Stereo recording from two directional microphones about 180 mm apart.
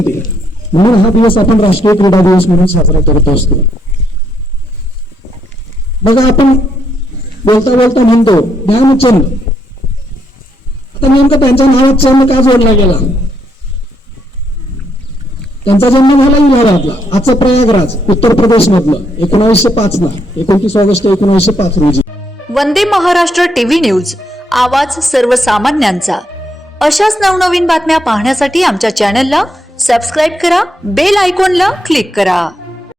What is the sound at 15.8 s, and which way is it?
Speech, 25° left (ahead or behind).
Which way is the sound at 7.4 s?
20° left (ahead or behind).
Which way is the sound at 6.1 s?
25° left (ahead or behind).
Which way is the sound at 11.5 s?
25° left (ahead or behind).